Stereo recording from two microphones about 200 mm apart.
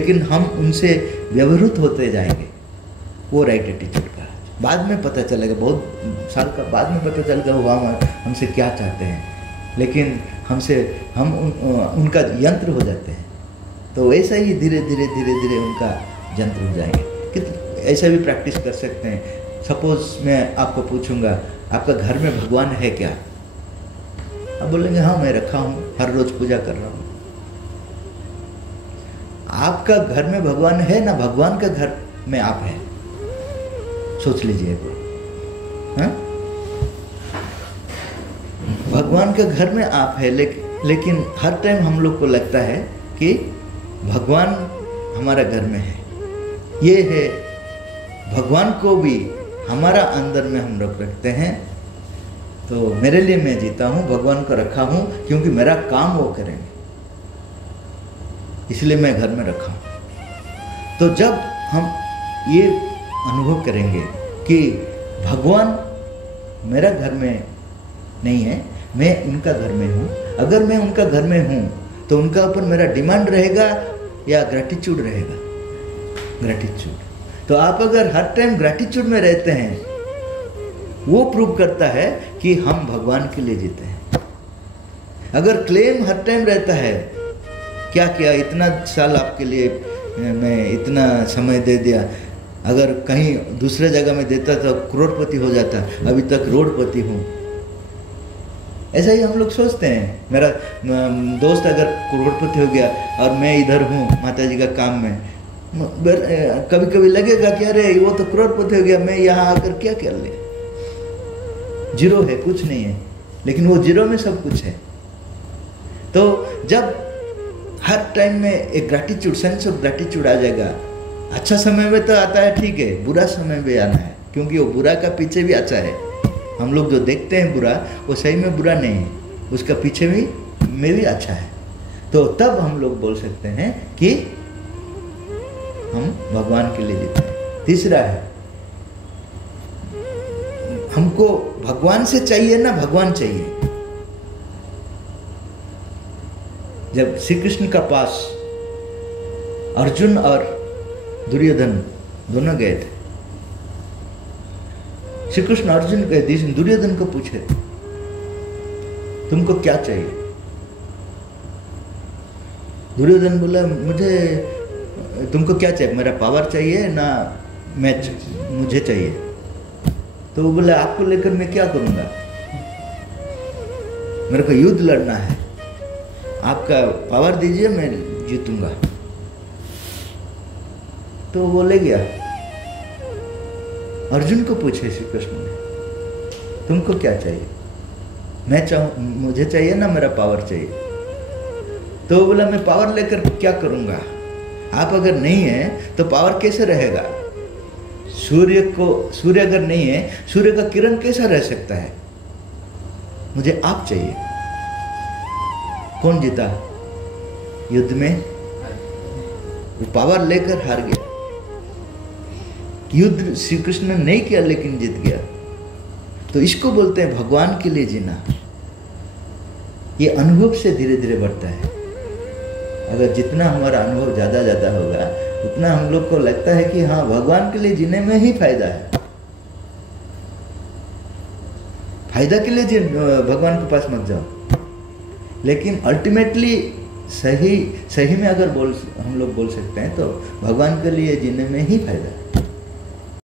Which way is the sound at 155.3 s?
50° right (ahead or behind).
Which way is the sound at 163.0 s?
50° right (ahead or behind).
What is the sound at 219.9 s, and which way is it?
A man's voice, 50° right (ahead or behind).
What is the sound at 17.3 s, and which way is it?
Speech, 45° right (ahead or behind).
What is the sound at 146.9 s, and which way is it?
Speech, 50° right (ahead or behind).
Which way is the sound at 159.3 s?
50° right (ahead or behind).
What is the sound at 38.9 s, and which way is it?
A man's voice, 50° right (ahead or behind).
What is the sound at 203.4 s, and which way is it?
A man's voice, 50° right (ahead or behind).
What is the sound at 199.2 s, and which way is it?
A man's voice, 50° right (ahead or behind).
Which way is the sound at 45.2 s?
50° right (ahead or behind).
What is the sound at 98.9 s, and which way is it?
A man's voice, 50° right (ahead or behind).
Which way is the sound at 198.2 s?
50° right (ahead or behind).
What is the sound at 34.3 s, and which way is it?
A man's voice, 50° right (ahead or behind).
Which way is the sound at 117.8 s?
50° right (ahead or behind).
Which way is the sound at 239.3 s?
50° right (ahead or behind).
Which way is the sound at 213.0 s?
45° right (ahead or behind).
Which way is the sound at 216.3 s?
50° right (ahead or behind).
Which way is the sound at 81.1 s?
50° right (ahead or behind).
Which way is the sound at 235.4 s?
50° right (ahead or behind).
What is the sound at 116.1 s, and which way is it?
Music, 50° right (ahead or behind).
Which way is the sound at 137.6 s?
50° right (ahead or behind).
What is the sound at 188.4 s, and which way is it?
Speech, 50° right (ahead or behind).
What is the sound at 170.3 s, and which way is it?
A man's voice, 50° right (ahead or behind).